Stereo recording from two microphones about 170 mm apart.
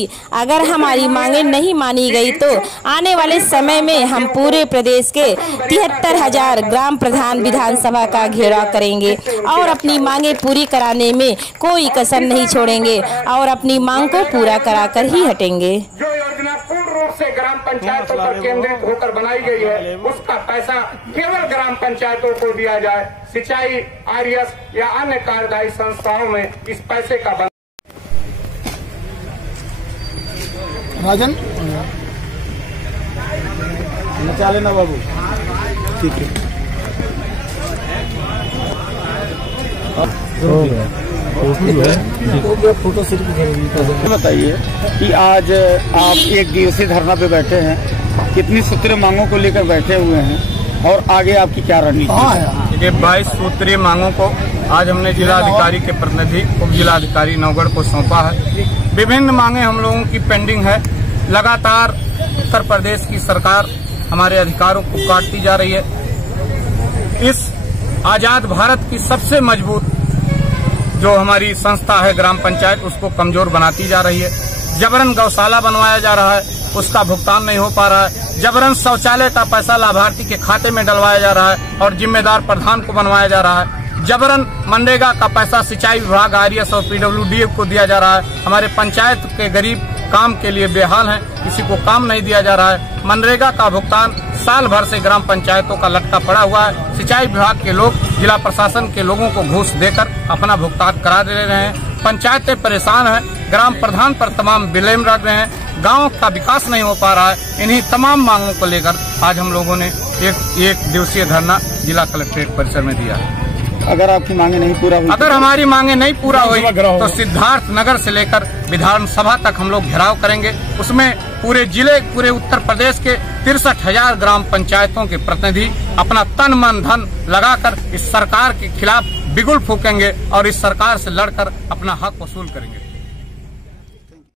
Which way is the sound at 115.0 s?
5° left (ahead or behind).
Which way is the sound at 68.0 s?
10° left (ahead or behind).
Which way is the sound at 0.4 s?
Centre (ahead or behind).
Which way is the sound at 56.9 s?
10° left (ahead or behind).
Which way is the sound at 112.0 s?
Centre (ahead or behind).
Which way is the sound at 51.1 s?
60° left (ahead or behind).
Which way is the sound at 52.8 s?
10° left (ahead or behind).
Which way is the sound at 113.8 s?
55° left (ahead or behind).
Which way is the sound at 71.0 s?
10° left (ahead or behind).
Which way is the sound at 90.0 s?
5° left (ahead or behind).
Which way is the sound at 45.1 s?
65° left (ahead or behind).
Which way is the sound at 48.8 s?
70° left (ahead or behind).